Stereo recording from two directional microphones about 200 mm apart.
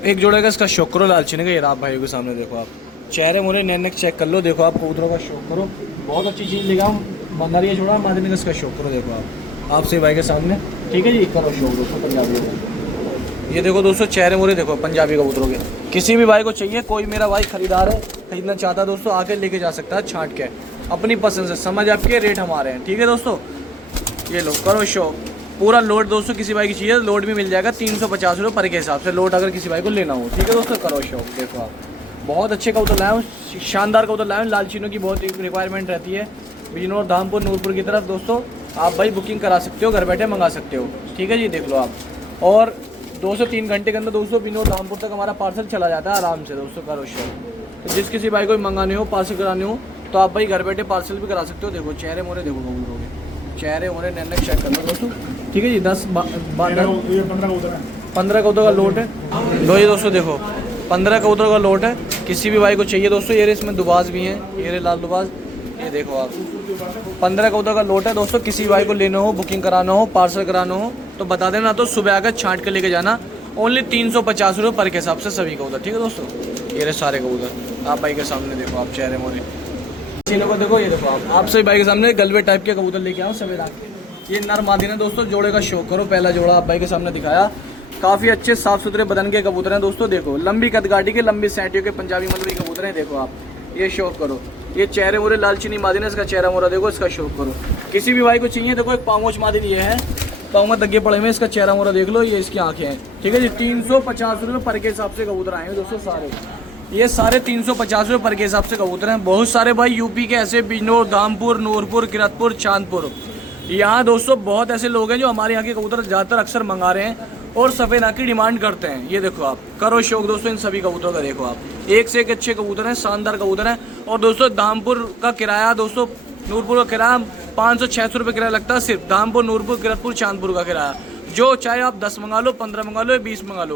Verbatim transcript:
एक जोड़ेगा इसका शोकरो लालचीनी का, ये आप भाइयों के सामने देखो आप चेहरे मोरे नैनक चेक कर लो, देखो आप कबूतरों का शोकरो बहुत अच्छी चीज़ लेगा बंदर ये जोड़ा मादनी का इसका शोकरो देखो आप आपसे भाई के सामने, ठीक है जी। करो शोक दोस्तों पंजाबी का, ये देखो दोस्तों चेहरे मोरे देखो पंजाबी कबूतरों के। किसी भी भाई को चाहिए, कोई मेरा भाई खरीदार है खरीदना चाहता है दोस्तों आके लेके जा सकता है छांट के अपनी पसंद से, समझ आपके रेट हमारे हैं, ठीक है दोस्तों। ये लो करो शो पूरा लोड दोस्तों, किसी भाई की चाहिए लोड भी मिल जाएगा तीन सौ पचास रुपये पर के हिसाब से लोड, अगर किसी भाई को लेना हो, ठीक है दोस्तों। करो शो देखो आप बहुत अच्छे कबूतर लाए हूँ, शानदार कबूतर लाए हूँ। लालचीनों की बहुत रिक्वायरमेंट रहती है बिजनौर धामपुर नूरपुर की तरफ दोस्तों, आप भाई बुकिंग करा सकते हो, घर बैठे मंगा सकते हो, ठीक है जी। देख लो आप, और दो से तीन घंटे के अंदर दोस्तों बिजनौर धामपुर तक हमारा पार्सल चला जाता है आराम से दोस्तों। करो शो तो जिस किसी भाई को मंगाने हो पार्सल कराने हो तो आप भाई घर बैठे पार्सल भी करा सकते हो। देखो चेहरे मोरे देखो कबूतरों के, चेहरे मोरे नैनक चेक करना दोस्तों, ठीक है जी। दस पंद्रह कबूतरों का लोट है दो, ये दोस्तों देखो पंद्रह कबूतरों का लोट है, किसी भी भाई को चाहिए दोस्तों। ये इसमें दुबाज भी हैं, ये लाल दुबाज, ये देखो आप पंद्रह कबूतरों का लोट है दोस्तों। किसी भाई को लेना हो, बुकिंग कराना हो, पार्सल कराना हो तो बता देना, तो सुबह आकर छांट के लेके जाना। ओनली तीन सौ पचास रुपये पर के हिसाब से सभी कबूतर, ठीक है दोस्तों। ये रहे सारे कबूतर आप भाई के सामने देखो आप चेहरे मोरे चीनों को देखो, ये देखो आप आप सभी भाई के सामने गलवे टाइप के कबूतर लेके आओ सवेरा के। ये नर मादी है दोस्तों, जोड़े का शौक करो। पहला जोड़ा आप भाई के सामने दिखाया, काफ़ी अच्छे साफ सुथरे बदन के कबूतर हैं दोस्तों। देखो लंबी कदगाटी के, लंबी सैटियों के पंजाबी मलबरी कबूतर हैं। देखो आप ये शौक करो, ये चेहरे मोरे लालचीनी मादिन है, इसका चेहरा मोरा देखो, इसका शौक करो। किसी भी भाई को चाहिए देखो, एक पामोच मादिन ये है, पाँव में दग्गे पड़े हुए, इसका चेहरा मोरा देख लो, ये इसकी आंखें हैं, ठीक है जी। तीन सौ पचास रुपये पर के हिसाब से कबूतर आए हैं दोस्तों सारे, ये सारे तीन सौ पचास रुपये पर के हिसाब से कबूतर हैं। बहुत सारे भाई यूपी के ऐसे बिजनौर धामपुर नूरपुर किरतपुर चांदपुर, यहाँ दोस्तों बहुत ऐसे लोग हैं जो हमारे यहाँ के कबूतर ज़्यादातर अक्सर मंगा रहे हैं और सफ़ेद आँख की डिमांड करते हैं। ये देखो आप करो शौक दोस्तों इन सभी कबूतरों का, देखो आप एक से एक अच्छे कबूतर हैं, शानदार कबूतर हैं। और दोस्तों धामपुर का किराया दोस्तों, नूरपुर का किराया पाँच सौ छः सौ रुपये किराया लगता है सिर्फ, धामपुर नूरपुर किरतपुर चांदपुर का किराया। जो चाहे आप दस मंगा लो, पंद्रह मंगा लो, बीस मंगा लो,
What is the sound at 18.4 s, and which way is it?
Speech, 10° right (ahead or behind).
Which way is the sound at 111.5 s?
5° right (ahead or behind).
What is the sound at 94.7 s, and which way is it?
A man's voice, 10° left (ahead or behind).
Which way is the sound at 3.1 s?
40° left (ahead or behind).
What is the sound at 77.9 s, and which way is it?
Speech, 5° right (ahead or behind).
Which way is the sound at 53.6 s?
5° right (ahead or behind).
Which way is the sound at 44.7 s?
15° right (ahead or behind).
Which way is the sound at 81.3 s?
65° left (ahead or behind).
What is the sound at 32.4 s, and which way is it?
A man's voice, 5° right (ahead or behind).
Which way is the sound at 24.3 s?
5° right (ahead or behind).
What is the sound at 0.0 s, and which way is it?
A man's voice, 55° left (ahead or behind).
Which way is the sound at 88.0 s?
15° left (ahead or behind).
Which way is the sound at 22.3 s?
10° right (ahead or behind).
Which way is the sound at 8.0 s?
55° left (ahead or behind).